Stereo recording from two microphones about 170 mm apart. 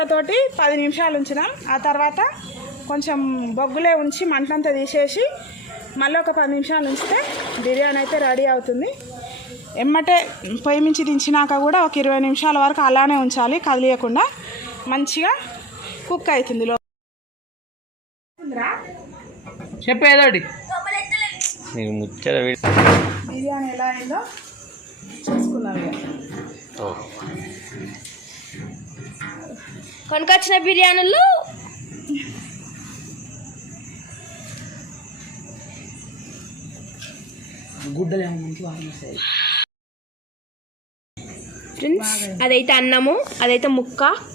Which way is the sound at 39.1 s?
70° left (ahead or behind).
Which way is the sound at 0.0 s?
90° left.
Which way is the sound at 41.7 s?
70° left (ahead or behind).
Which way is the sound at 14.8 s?
65° left (ahead or behind).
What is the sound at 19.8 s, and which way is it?
A woman's voice, 85° left.